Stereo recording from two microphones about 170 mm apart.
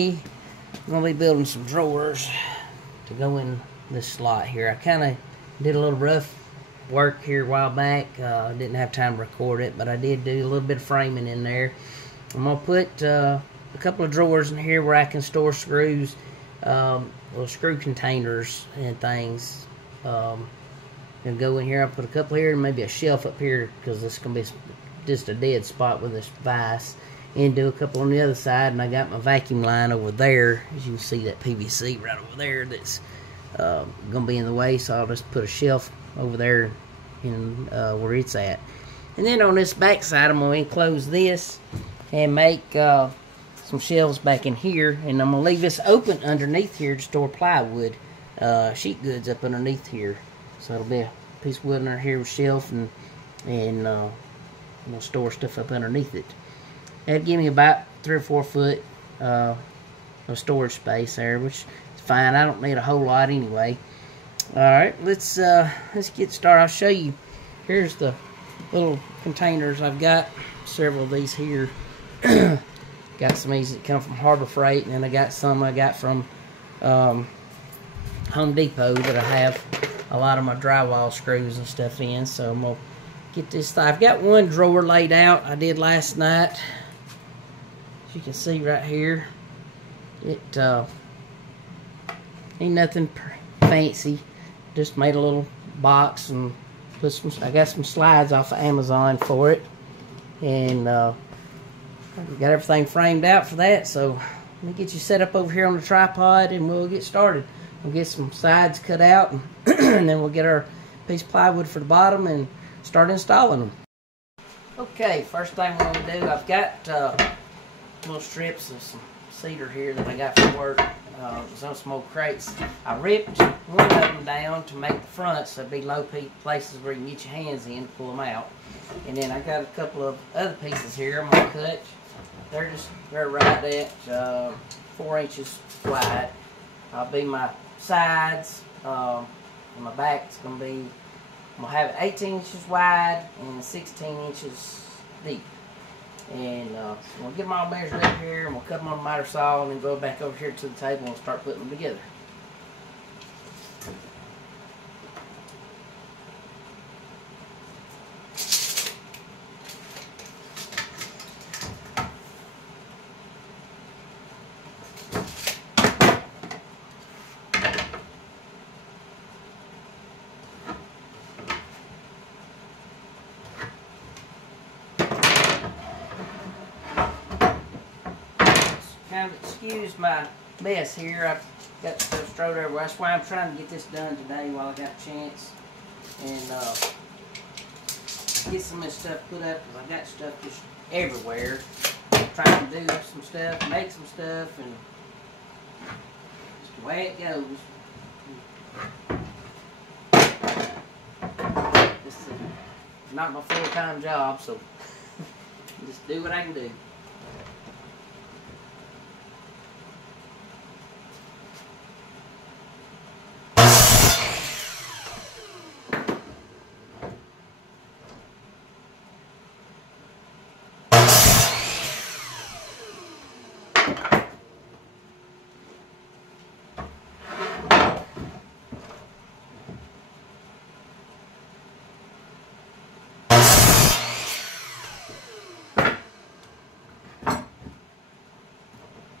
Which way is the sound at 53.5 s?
80° right.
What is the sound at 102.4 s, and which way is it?
Speech, 55° right (ahead or behind).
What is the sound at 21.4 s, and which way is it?
Speech, 60° right (ahead or behind).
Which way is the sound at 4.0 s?
60° right (ahead or behind).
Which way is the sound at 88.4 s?
90° right.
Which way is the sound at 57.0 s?
90° right.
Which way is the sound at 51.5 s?
65° right (ahead or behind).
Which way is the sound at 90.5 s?
90° right.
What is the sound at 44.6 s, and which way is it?
Speech, 55° right (ahead or behind).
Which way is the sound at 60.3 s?
80° right.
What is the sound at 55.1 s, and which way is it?
Speech, 80° right.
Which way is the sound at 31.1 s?
85° right.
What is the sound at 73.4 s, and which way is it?
Speech, 60° right (ahead or behind).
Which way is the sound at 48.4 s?
65° right (ahead or behind).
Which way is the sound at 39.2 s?
90° right.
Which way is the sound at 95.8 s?
90° right.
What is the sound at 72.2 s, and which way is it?
Throat clearing, 80° right.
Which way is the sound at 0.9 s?
50° right (ahead or behind).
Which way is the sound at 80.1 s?
90° right.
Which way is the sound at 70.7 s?
85° right.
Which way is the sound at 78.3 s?
90° right.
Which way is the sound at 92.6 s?
90° right.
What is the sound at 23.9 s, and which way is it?
Speech, 55° right (ahead or behind).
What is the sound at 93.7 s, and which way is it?
Speech, 80° right.